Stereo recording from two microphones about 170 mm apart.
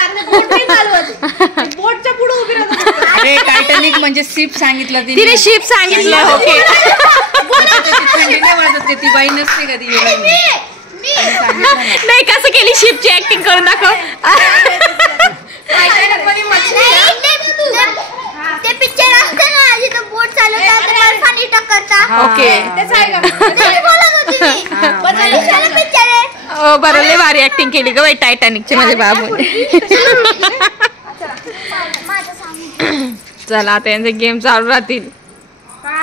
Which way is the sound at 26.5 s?
5° left (ahead or behind).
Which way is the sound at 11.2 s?
5° left (ahead or behind).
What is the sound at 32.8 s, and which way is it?
Speech, centre (ahead or behind).